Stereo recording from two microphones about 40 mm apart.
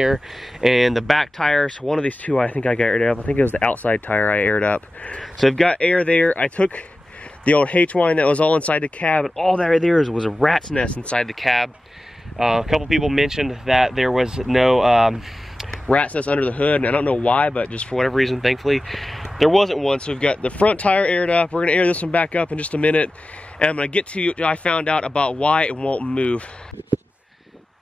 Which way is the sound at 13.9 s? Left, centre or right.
Centre.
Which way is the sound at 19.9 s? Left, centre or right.
Left.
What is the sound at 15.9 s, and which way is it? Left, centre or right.
Speech, left.